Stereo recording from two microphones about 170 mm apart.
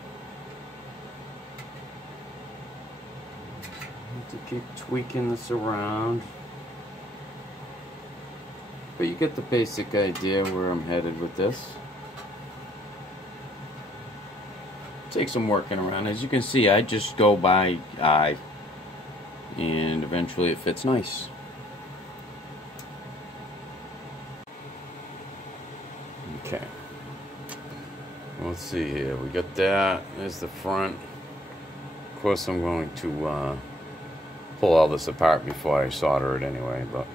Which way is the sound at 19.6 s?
35° left (ahead or behind).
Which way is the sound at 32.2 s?
Centre (ahead or behind).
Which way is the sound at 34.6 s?
Centre (ahead or behind).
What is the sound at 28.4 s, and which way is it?
Speech, centre (ahead or behind).